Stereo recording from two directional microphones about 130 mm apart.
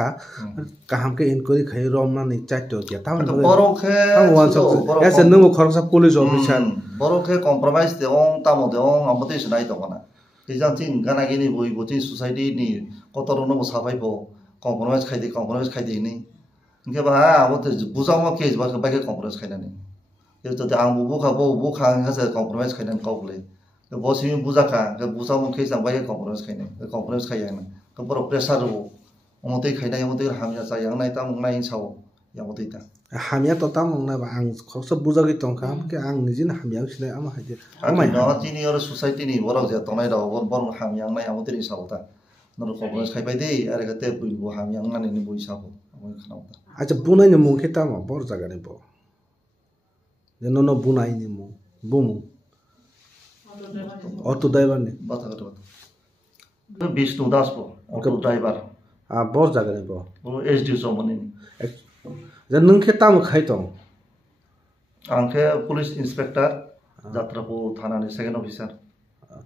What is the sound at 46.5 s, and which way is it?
Speech, centre (ahead or behind).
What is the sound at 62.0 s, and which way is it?
Speech, 35° right (ahead or behind).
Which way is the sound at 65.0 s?
10° right (ahead or behind).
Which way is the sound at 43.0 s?
5° right (ahead or behind).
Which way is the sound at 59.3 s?
35° right (ahead or behind).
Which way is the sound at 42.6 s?
15° left (ahead or behind).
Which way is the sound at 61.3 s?
40° right (ahead or behind).